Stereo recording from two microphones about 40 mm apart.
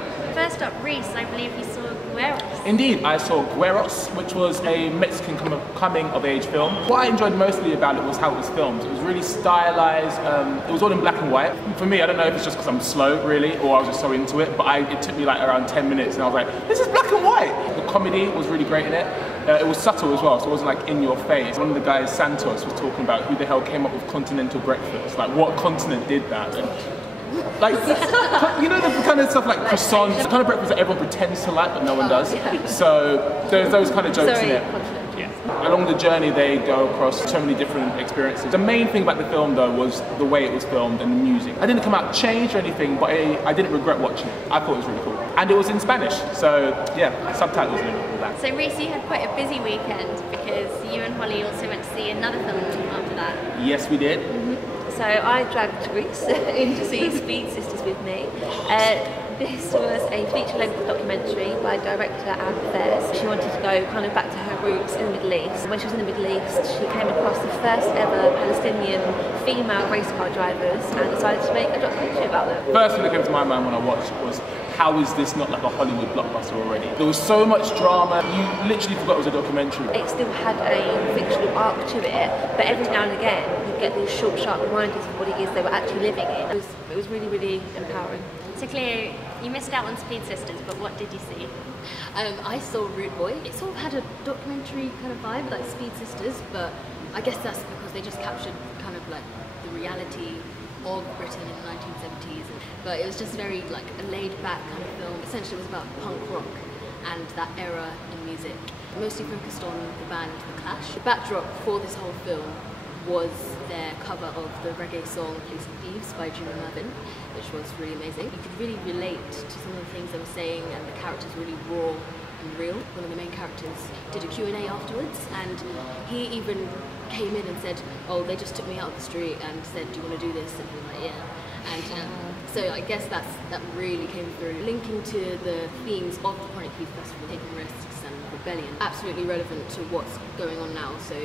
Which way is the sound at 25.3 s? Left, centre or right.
Centre.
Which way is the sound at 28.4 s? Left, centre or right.
Centre.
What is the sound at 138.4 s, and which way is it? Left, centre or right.
Speech, centre.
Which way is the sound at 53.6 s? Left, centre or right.
Centre.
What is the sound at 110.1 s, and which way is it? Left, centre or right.
A woman's voice, centre.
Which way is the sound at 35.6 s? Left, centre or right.
Centre.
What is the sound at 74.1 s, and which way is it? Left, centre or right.
A man's voice, centre.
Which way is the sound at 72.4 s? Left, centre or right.
Centre.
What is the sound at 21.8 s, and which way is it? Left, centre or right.
A man's voice, centre.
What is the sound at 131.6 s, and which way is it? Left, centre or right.
Speech, centre.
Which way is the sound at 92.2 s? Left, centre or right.
Centre.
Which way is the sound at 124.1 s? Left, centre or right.
Centre.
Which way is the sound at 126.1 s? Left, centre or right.
Centre.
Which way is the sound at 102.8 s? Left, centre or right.
Centre.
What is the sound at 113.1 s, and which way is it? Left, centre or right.
A woman's voice, left.